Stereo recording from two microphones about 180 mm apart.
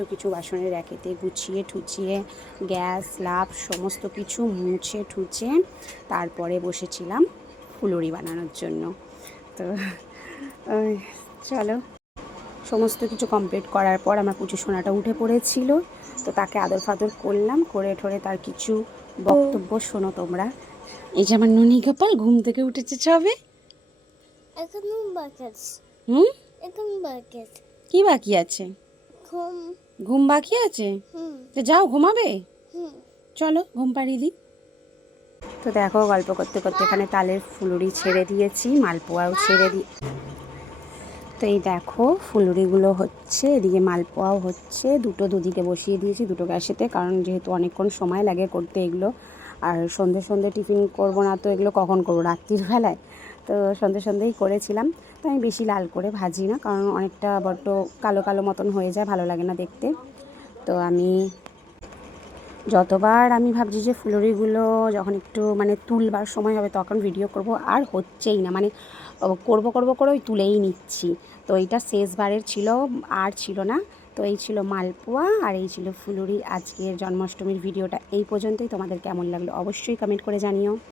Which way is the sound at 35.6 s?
10° left (ahead or behind).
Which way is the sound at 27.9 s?
25° right (ahead or behind).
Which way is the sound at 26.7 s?
15° right (ahead or behind).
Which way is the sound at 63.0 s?
5° right (ahead or behind).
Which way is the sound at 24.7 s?
15° right (ahead or behind).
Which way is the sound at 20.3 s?
10° left (ahead or behind).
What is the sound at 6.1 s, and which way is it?
Speech, 15° right (ahead or behind).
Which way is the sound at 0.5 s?
10° right (ahead or behind).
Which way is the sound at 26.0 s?
30° right (ahead or behind).